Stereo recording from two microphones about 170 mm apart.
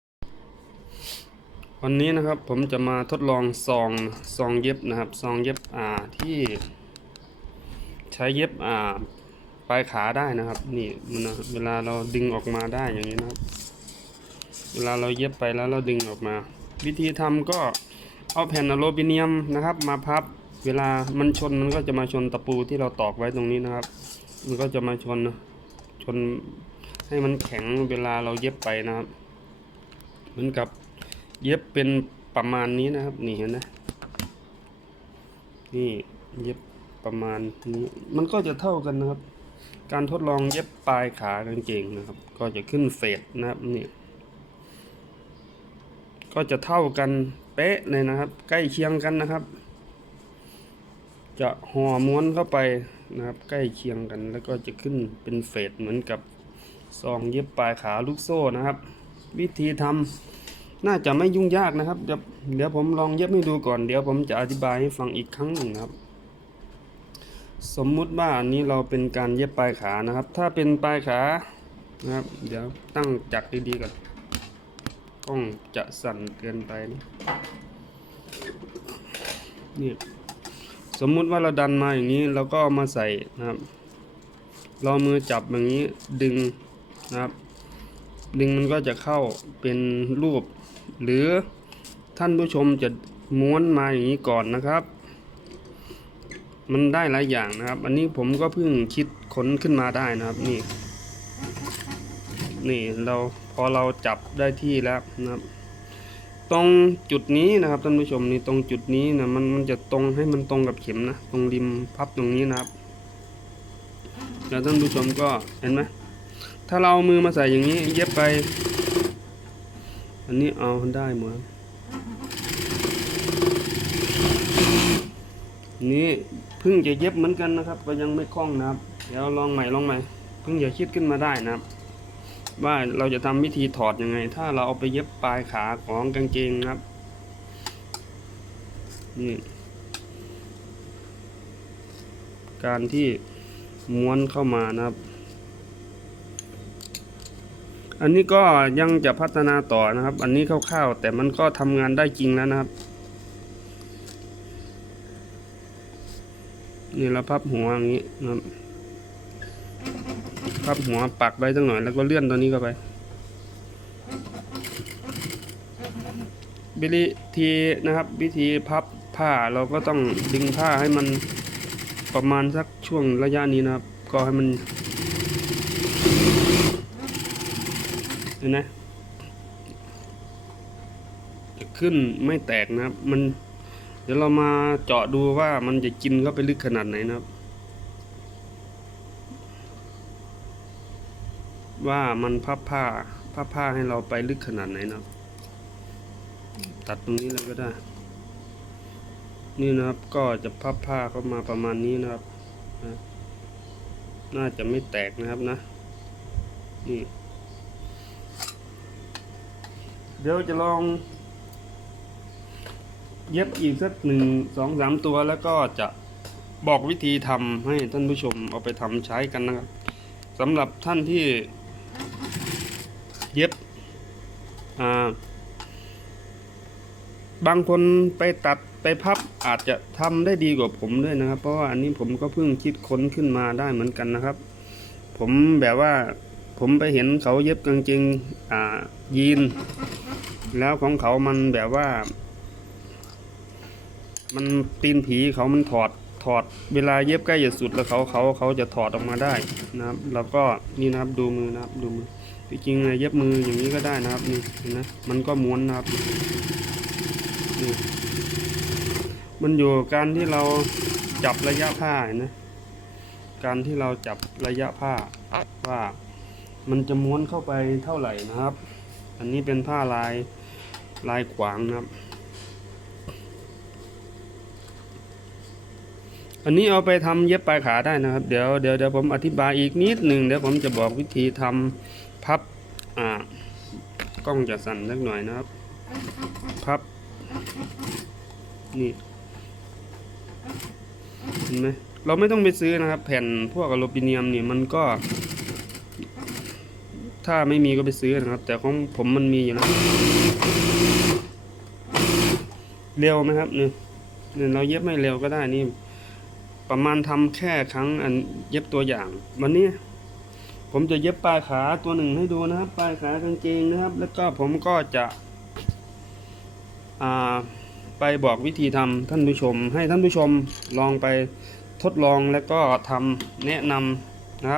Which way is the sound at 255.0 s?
10° right (ahead or behind).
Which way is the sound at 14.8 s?
5° right (ahead or behind).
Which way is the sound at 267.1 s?
25° right (ahead or behind).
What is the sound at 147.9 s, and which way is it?
Speech, 10° right (ahead or behind).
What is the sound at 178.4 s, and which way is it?
Speech, 10° right (ahead or behind).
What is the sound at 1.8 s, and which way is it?
Speech, centre (ahead or behind).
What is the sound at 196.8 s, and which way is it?
Speech, centre (ahead or behind).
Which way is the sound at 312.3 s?
40° right (ahead or behind).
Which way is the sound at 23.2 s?
5° right (ahead or behind).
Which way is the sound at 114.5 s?
Centre (ahead or behind).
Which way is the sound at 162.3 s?
5° right (ahead or behind).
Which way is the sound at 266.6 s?
10° right (ahead or behind).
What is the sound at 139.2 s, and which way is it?
Speech, 5° right (ahead or behind).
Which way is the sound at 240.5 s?
10° right (ahead or behind).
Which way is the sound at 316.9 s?
5° left (ahead or behind).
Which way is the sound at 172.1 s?
Centre (ahead or behind).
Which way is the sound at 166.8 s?
Centre (ahead or behind).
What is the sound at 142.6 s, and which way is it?
Speech, 5° right (ahead or behind).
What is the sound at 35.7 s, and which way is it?
Speech, 15° right (ahead or behind).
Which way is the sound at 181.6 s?
Centre (ahead or behind).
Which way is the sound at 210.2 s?
20° right (ahead or behind).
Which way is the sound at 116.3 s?
Centre (ahead or behind).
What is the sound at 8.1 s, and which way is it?
Speech, 10° right (ahead or behind).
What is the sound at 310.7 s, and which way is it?
A man's voice, 5° right (ahead or behind).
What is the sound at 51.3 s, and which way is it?
Speech, 10° right (ahead or behind).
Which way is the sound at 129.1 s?
30° right (ahead or behind).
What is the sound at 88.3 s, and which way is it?
Speech, centre (ahead or behind).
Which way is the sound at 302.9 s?
15° right (ahead or behind).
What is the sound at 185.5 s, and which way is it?
Speech, centre (ahead or behind).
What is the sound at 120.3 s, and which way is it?
Speech, centre (ahead or behind).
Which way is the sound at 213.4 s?
40° right (ahead or behind).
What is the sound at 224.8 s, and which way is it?
Speech, 5° right (ahead or behind).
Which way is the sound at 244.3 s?
15° right (ahead or behind).